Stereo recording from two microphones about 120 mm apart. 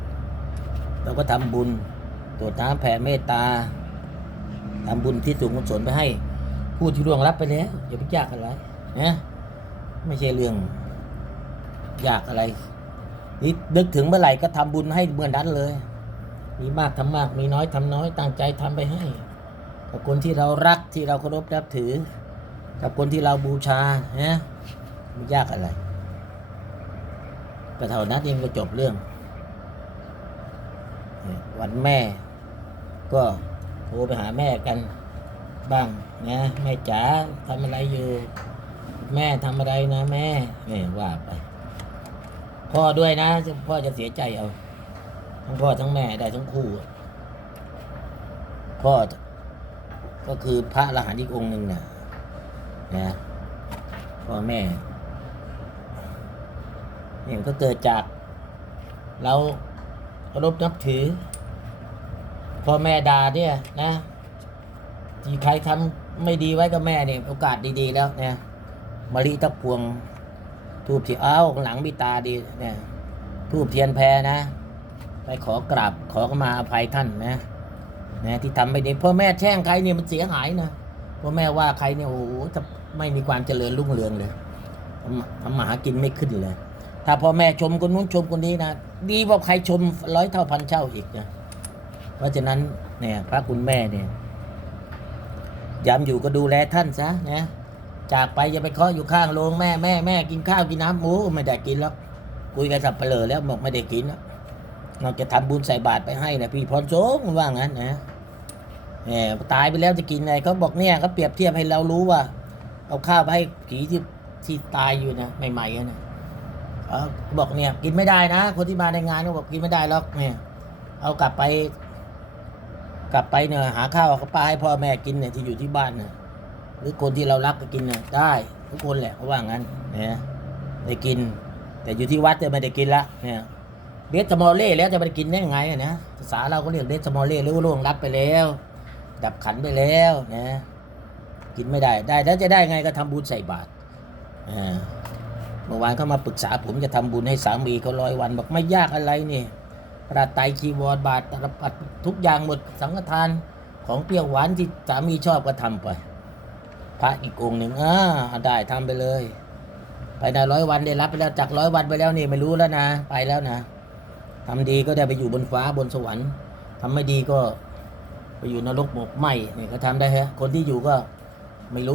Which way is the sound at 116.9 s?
30° right (ahead or behind).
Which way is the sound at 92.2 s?
25° right (ahead or behind).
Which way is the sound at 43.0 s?
55° right (ahead or behind).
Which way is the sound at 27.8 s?
30° right (ahead or behind).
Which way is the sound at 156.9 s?
30° right (ahead or behind).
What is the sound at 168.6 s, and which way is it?
A man's voice, 40° right (ahead or behind).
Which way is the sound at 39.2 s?
55° right (ahead or behind).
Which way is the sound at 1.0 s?
25° right (ahead or behind).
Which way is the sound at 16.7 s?
40° right (ahead or behind).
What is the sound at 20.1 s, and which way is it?
Speech, 45° right (ahead or behind).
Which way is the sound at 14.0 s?
25° right (ahead or behind).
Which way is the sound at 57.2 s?
25° right (ahead or behind).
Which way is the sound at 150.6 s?
40° right (ahead or behind).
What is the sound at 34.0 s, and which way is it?
Speech, 55° right (ahead or behind).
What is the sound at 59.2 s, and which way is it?
Speech, 55° right (ahead or behind).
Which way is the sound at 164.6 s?
30° right (ahead or behind).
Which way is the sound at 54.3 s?
25° right (ahead or behind).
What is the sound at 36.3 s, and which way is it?
Speech, 50° right (ahead or behind).